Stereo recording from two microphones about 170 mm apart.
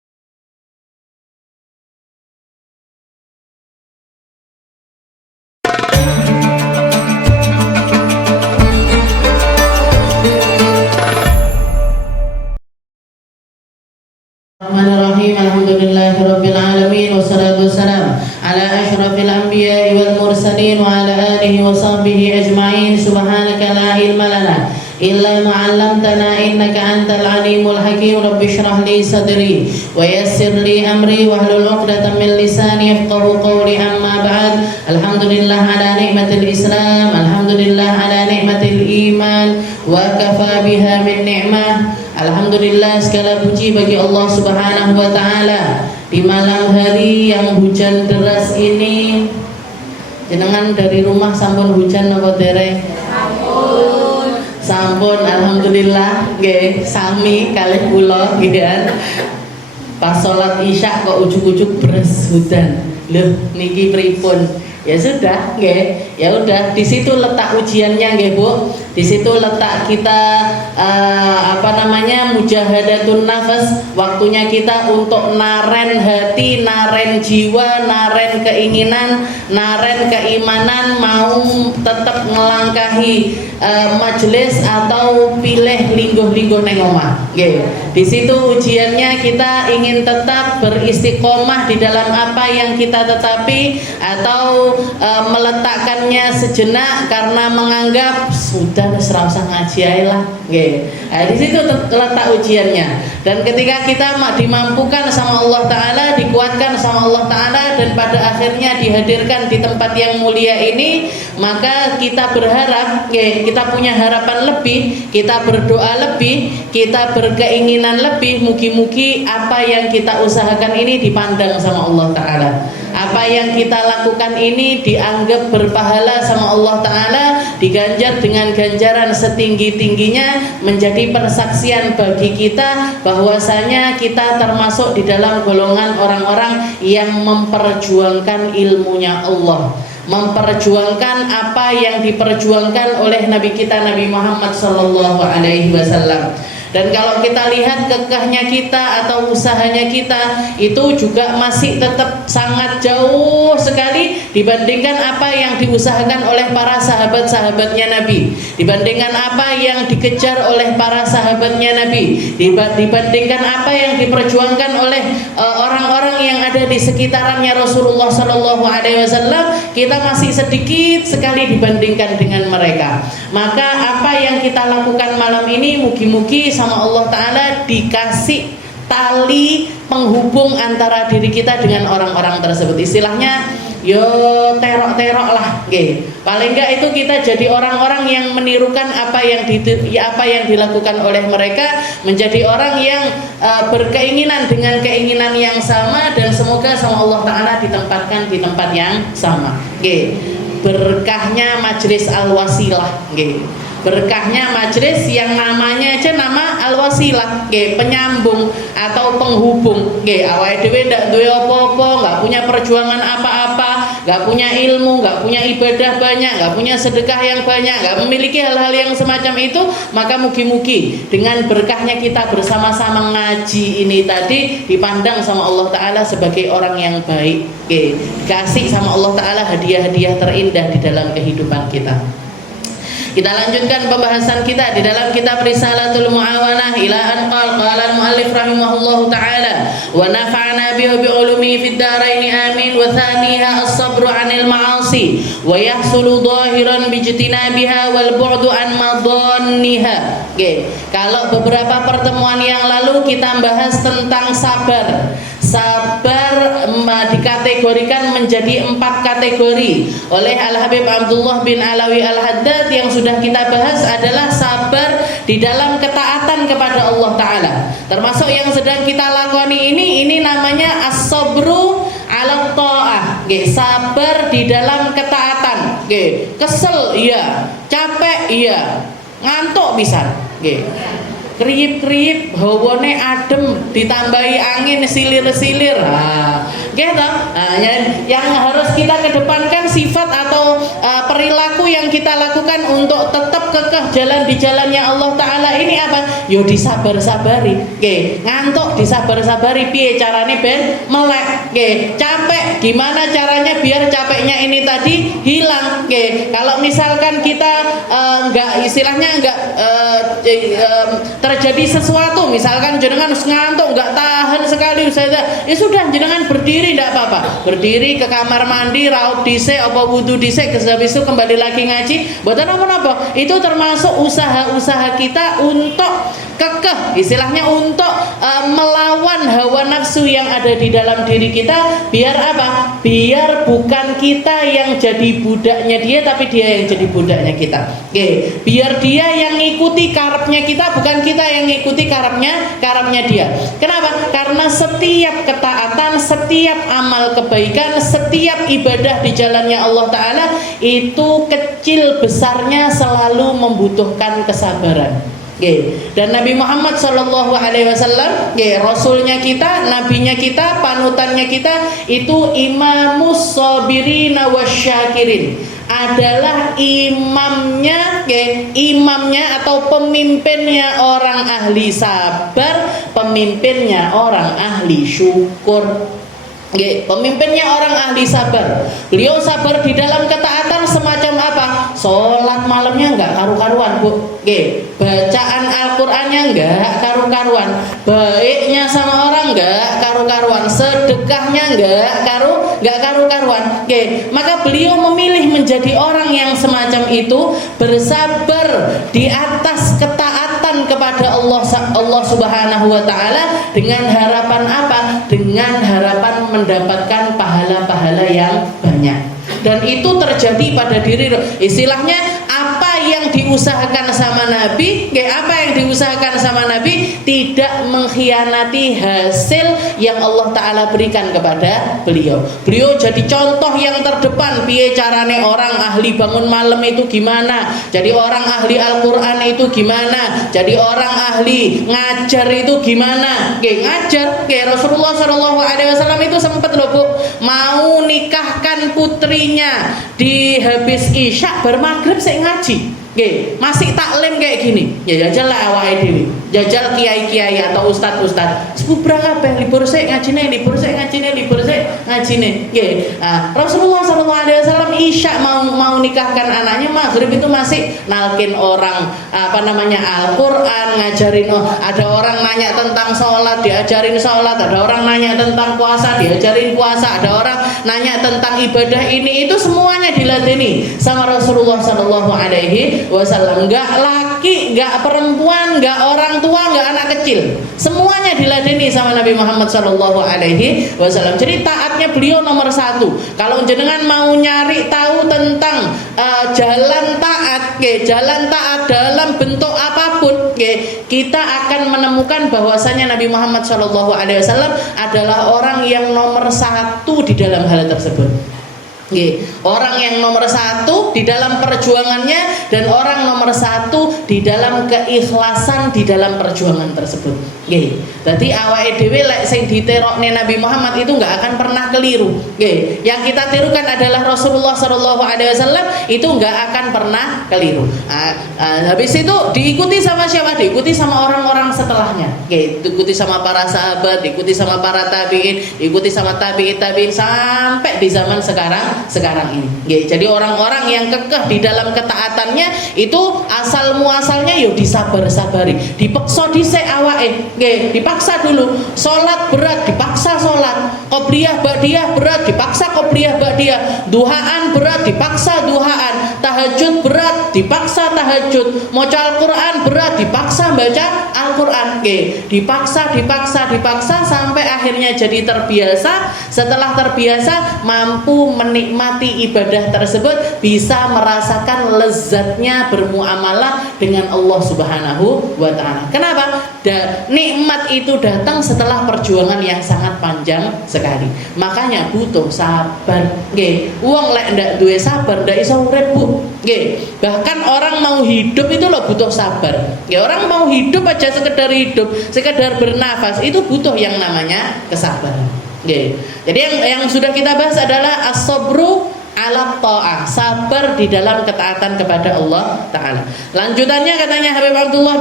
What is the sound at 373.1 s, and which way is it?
A woman's voice, 45° left (ahead or behind).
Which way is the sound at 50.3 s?
50° left (ahead or behind).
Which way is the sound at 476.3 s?
50° left (ahead or behind).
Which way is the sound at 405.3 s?
55° left (ahead or behind).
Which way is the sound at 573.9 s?
55° left (ahead or behind).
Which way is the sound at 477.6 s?
50° left (ahead or behind).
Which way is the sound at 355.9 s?
45° left (ahead or behind).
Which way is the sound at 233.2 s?
50° left (ahead or behind).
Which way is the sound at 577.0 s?
55° left (ahead or behind).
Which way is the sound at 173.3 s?
45° left (ahead or behind).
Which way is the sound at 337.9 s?
45° left (ahead or behind).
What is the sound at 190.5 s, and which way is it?
A woman's voice, 45° left (ahead or behind).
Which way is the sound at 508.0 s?
55° left (ahead or behind).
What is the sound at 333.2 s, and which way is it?
A man's voice, 45° left (ahead or behind).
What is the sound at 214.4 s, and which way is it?
Speech, 50° left (ahead or behind).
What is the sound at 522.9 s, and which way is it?
A woman's voice, 55° left (ahead or behind).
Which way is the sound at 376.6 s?
45° left (ahead or behind).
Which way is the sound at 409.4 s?
55° left (ahead or behind).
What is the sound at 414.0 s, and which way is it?
A woman's voice, 55° left (ahead or behind).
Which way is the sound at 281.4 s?
55° left (ahead or behind).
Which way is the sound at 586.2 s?
50° left (ahead or behind).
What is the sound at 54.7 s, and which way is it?
A woman's voice, 45° left (ahead or behind).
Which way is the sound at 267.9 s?
55° left (ahead or behind).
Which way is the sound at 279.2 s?
50° left (ahead or behind).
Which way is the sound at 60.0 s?
45° left (ahead or behind).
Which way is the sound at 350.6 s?
40° left (ahead or behind).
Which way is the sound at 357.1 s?
45° left (ahead or behind).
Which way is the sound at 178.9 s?
45° left (ahead or behind).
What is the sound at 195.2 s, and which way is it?
A woman's voice, 70° left (ahead or behind).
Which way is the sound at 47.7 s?
50° left (ahead or behind).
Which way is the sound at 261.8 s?
45° left (ahead or behind).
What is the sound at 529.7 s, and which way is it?
Speech, 50° left (ahead or behind).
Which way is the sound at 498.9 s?
55° left (ahead or behind).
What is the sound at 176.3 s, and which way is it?
A woman's voice, 45° left (ahead or behind).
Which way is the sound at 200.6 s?
50° left (ahead or behind).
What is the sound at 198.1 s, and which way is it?
A woman's voice, 45° left (ahead or behind).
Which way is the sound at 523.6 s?
55° left (ahead or behind).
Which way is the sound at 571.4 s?
55° left (ahead or behind).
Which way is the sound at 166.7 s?
50° left (ahead or behind).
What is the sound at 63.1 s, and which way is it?
A woman's voice, 55° left (ahead or behind).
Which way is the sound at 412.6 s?
55° left (ahead or behind).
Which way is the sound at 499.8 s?
55° left (ahead or behind).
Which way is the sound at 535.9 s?
50° left (ahead or behind).